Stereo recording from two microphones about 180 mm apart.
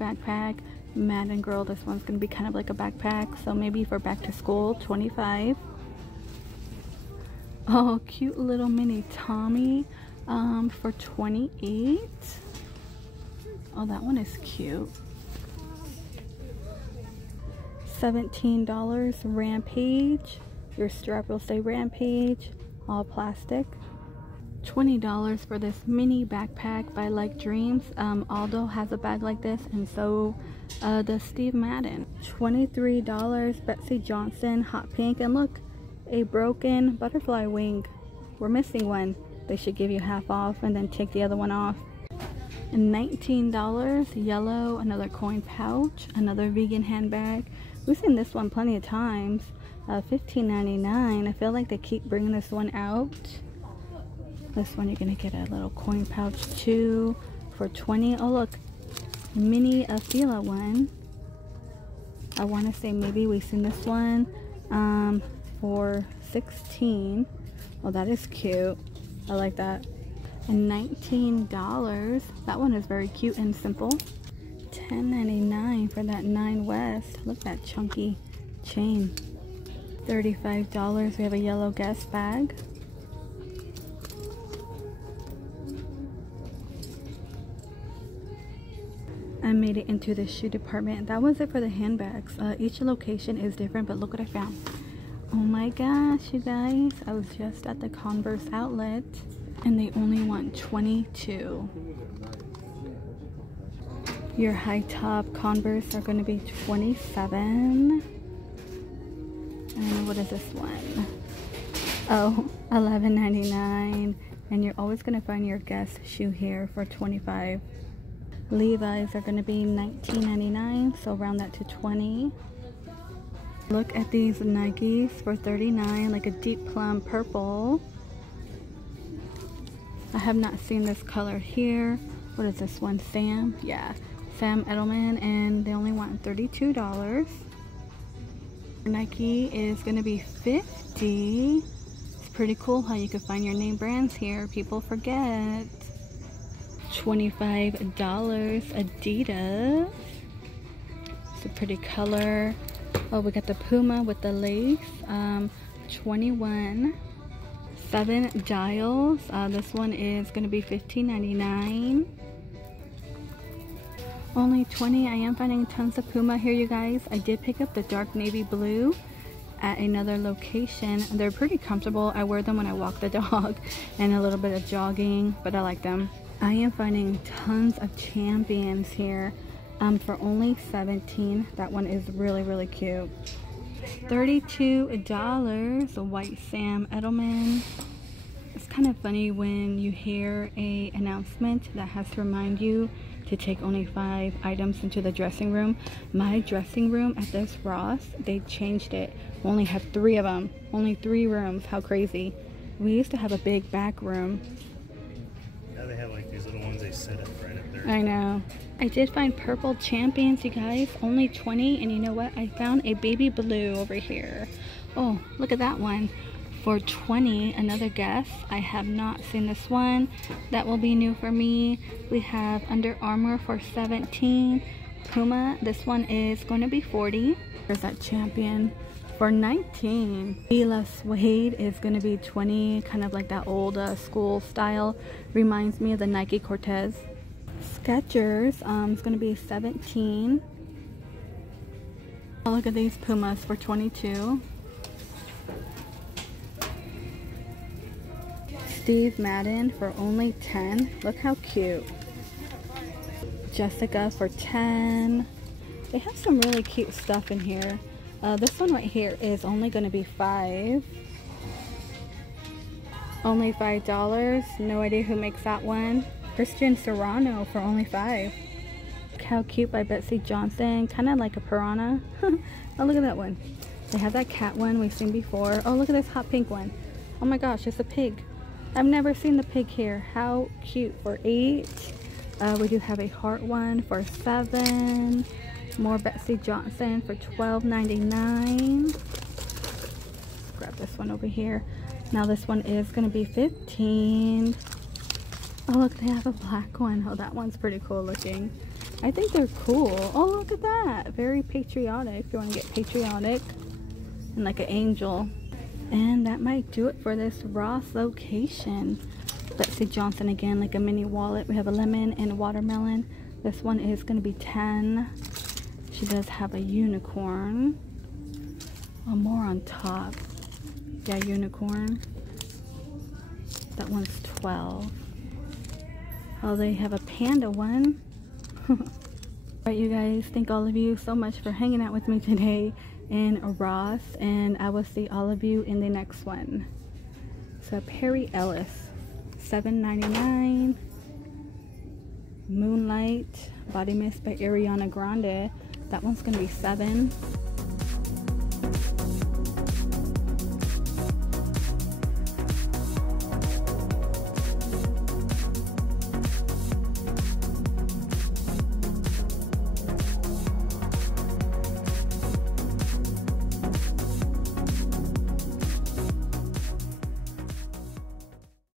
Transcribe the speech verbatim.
backpack. Madden Girl, this one's gonna be kind of like a backpack, so maybe for back to school, twenty-five. Oh, cute little mini Tommy um, for twenty-eight. Oh, that one is cute. seventeen dollars. Rampage. Your strap will say Rampage. All plastic. twenty dollars for this mini backpack by Like Dreams. Um, Aldo has a bag like this, and so uh, does Steve Madden. twenty-three dollars. Betsy Johnson hot pink, and look, a broken butterfly wing. We're missing one. They should give you half off and then take the other one off. And nineteen dollars. Yellow, another coin pouch, another vegan handbag. We've seen this one plenty of times. Uh, fifteen ninety-nine. I feel like they keep bringing this one out. This one you're gonna get a little coin pouch too for twenty. Oh look, mini Fila one. I want to say maybe we've seen this one um, for sixteen. Oh, that is cute. I like that. And nineteen dollars. That one is very cute and simple. ten ninety-nine for that Nine West. Look at that chunky chain. thirty-five dollars. We have a yellow Guess bag. I made it into the shoe department. That was it for the handbags. Uh, each location is different, but look what I found. Oh my gosh, you guys. I was just at the Converse outlet and they only want twenty-two. Your high top Converse are going to be twenty-seven. And what is this one? Oh, eleven ninety-nine. And you're always going to find your Guess shoe here for twenty-five. Levi's are going to be nineteen ninety-nine, so round that to twenty. Look at these Nikes for thirty-nine, like a deep plum purple. I have not seen this color here. What is this one? Sam? Yeah, Sam Edelman, and they only want thirty-two dollars. Nike is going to be fifty. It's pretty cool how you can find your name brands here. People forget. twenty-five dollars. Adidas. It's a pretty color. Oh, we got the Puma with the lace. Um, twenty-one. Seven Dials. Uh, this one is going to be fifteen ninety-nine. Only twenty. I am finding tons of Puma here, you guys. I did pick up the dark navy blue at another location. They're pretty comfortable. I wear them when I walk the dog and a little bit of jogging, but I like them. I am finding tons of Champions here um, for only seventeen. That one is really, really cute. thirty-two dollars. A white Sam Edelman. It's kind of funny when you hear a announcement that has to remind you to take only five items into the dressing room. My dressing room at this Ross, they changed it. We only have three of them. Only three rooms. How crazy. We used to have a big back room. Now they have like these little ones they set up right up there. I know. I did find purple champions, you guys. Only twenty. And you know what? I found a baby blue over here. Oh, look at that one. For twenty, another guess. I have not seen this one. That will be new for me. We have Under Armour for seventeen. Puma, this one is going to be forty. There's that champion for nineteen. Fila Suede is going to be twenty, kind of like that old uh, school style. Reminds me of the Nike Cortez. Skechers um, is going to be seventeen. Oh, look at these Pumas for twenty-two. Steve Madden for only ten. Look how cute. Jessica for ten. They have some really cute stuff in here. Uh, this one right here is only going to be five. Only five dollars. No idea who makes that one. Christian Serrano for only five. Look how cute by Betsy Johnson. Kind of like a piranha. Oh, look at that one. They have that cat one we've seen before. Oh, look at this hot pink one. Oh my gosh, it's a pig. I've never seen the pig here. How cute for eight. Uh, we do have a heart one for seven. More Betsy Johnson for twelve ninety-nine. Grab this one over here. Now this one is going to be fifteen. Oh look, they have a black one. Oh, that one's pretty cool looking. I think they're cool. Oh, look at that. Very patriotic. If you want to get patriotic. And like an angel. And that might do it for this Ross location. Betsy Johnson again, like a mini wallet. We have a lemon and a watermelon. This one is going to be ten. She does have a unicorn. Oh, more on top. Yeah, unicorn. That one's twelve. Oh, they have a panda one. Alright, you guys, thank all of you so much for hanging out with me today in Ross, and I will see all of you in the next one. So Perry Ellis, seven ninety-nine. Moonlight Body Mist by Ariana Grande. That one's gonna be seven.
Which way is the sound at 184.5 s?
5° left (ahead or behind).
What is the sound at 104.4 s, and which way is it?
Speech, 5° left (ahead or behind).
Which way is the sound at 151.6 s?
5° left (ahead or behind).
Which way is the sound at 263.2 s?
20° left (ahead or behind).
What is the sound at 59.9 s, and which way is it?
Speech, 30° left (ahead or behind).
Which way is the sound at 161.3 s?
5° left (ahead or behind).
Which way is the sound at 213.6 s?
Centre (ahead or behind).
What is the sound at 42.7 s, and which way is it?
Speech, 5° left (ahead or behind).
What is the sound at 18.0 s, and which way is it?
Speech, 10° left (ahead or behind).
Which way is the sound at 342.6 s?
20° left (ahead or behind).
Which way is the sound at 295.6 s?
10° left (ahead or behind).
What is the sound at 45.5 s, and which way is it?
Speech, 20° left (ahead or behind).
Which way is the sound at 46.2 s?
35° left (ahead or behind).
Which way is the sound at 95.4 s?
10° left (ahead or behind).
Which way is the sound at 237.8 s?
15° left (ahead or behind).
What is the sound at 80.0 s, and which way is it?
Speech, 5° left (ahead or behind).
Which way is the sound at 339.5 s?
40° left (ahead or behind).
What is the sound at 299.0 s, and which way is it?
Speech, 35° left (ahead or behind).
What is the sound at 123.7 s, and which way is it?
Speech, 15° left (ahead or behind).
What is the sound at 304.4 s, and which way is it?
Speech, 10° left (ahead or behind).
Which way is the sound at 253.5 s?
20° left (ahead or behind).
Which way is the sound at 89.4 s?
10° left (ahead or behind).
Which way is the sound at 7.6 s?
10° left (ahead or behind).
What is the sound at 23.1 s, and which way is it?
A woman's voice, 10° left (ahead or behind).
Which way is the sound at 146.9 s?
5° left (ahead or behind).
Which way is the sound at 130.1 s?
20° left (ahead or behind).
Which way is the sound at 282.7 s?
20° left (ahead or behind).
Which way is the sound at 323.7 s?
15° left (ahead or behind).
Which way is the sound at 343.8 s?
30° left (ahead or behind).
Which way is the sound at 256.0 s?
40° left (ahead or behind).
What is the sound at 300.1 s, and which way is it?
Speech, 20° left (ahead or behind).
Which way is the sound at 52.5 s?
5° left (ahead or behind).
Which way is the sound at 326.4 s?
10° left (ahead or behind).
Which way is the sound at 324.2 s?
10° left (ahead or behind).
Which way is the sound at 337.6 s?
25° left (ahead or behind).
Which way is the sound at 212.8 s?
50° left (ahead or behind).